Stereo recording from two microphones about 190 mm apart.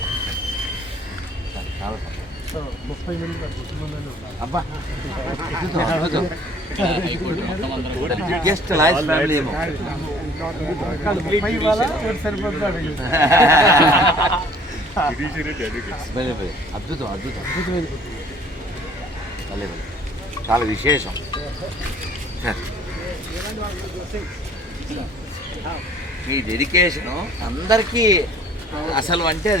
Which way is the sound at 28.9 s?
25° left (ahead or behind).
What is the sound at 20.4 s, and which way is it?
Speech, 15° right (ahead or behind).